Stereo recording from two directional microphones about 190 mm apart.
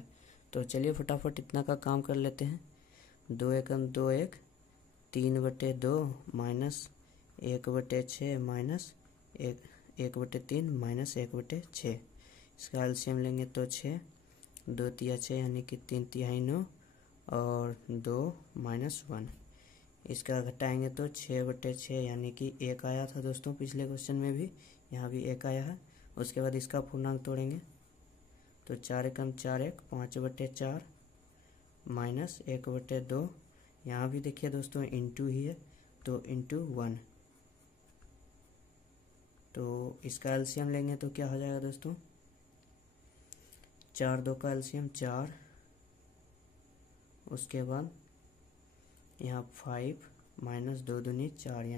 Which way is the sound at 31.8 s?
50° left (ahead or behind).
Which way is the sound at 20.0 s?
45° left (ahead or behind).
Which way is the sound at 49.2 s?
45° left (ahead or behind).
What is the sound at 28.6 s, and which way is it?
Speech, 50° left (ahead or behind).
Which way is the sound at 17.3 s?
50° left (ahead or behind).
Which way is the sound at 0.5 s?
40° left (ahead or behind).